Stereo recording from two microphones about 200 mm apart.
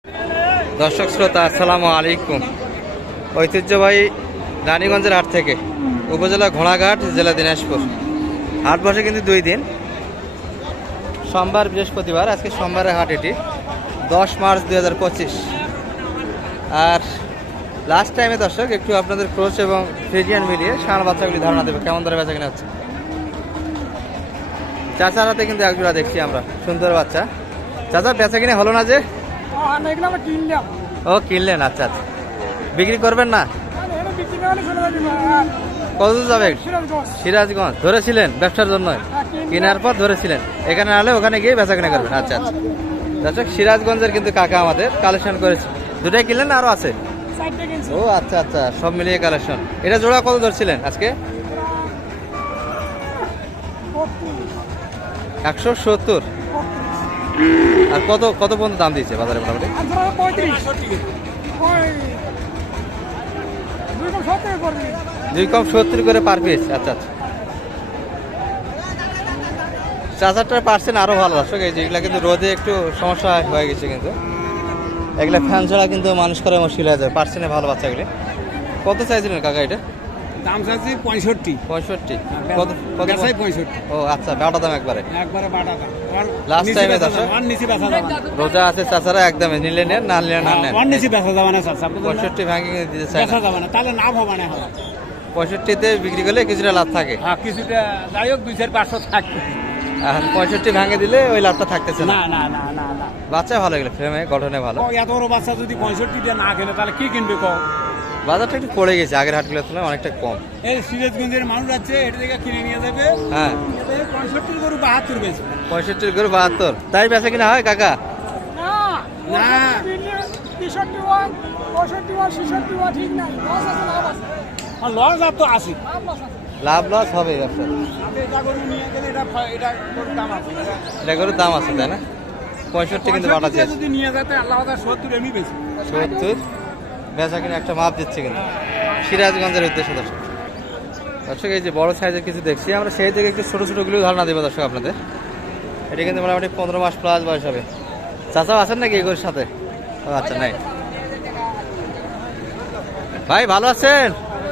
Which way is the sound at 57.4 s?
35° left (ahead or behind).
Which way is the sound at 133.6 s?
60° right (ahead or behind).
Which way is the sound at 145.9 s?
Centre (ahead or behind).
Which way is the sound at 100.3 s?
5° right (ahead or behind).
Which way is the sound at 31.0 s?
5° right (ahead or behind).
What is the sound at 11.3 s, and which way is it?
Speech, 5° right (ahead or behind).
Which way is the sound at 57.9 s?
5° right (ahead or behind).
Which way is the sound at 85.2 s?
50° left (ahead or behind).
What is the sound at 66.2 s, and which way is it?
A man's voice, 5° right (ahead or behind).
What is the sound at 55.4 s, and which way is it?
A man's voice, 5° right (ahead or behind).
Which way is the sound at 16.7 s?
Centre (ahead or behind).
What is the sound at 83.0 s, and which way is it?
Speech, 50° left (ahead or behind).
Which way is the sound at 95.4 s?
Centre (ahead or behind).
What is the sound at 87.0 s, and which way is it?
Speech, 50° left (ahead or behind).